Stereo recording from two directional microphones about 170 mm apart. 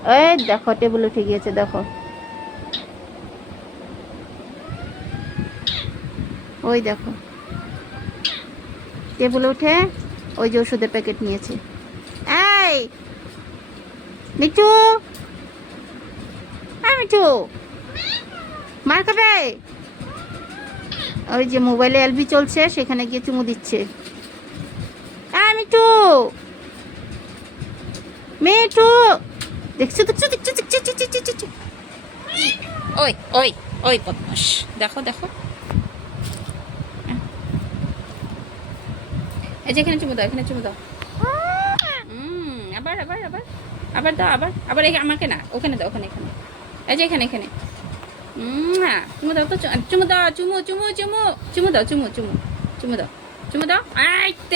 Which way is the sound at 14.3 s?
15° right (ahead or behind).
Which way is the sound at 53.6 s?
70° right (ahead or behind).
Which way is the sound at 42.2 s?
50° right (ahead or behind).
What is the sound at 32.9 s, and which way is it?
Speech, 25° right (ahead or behind).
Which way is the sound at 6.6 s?
15° right (ahead or behind).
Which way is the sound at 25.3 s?
15° right (ahead or behind).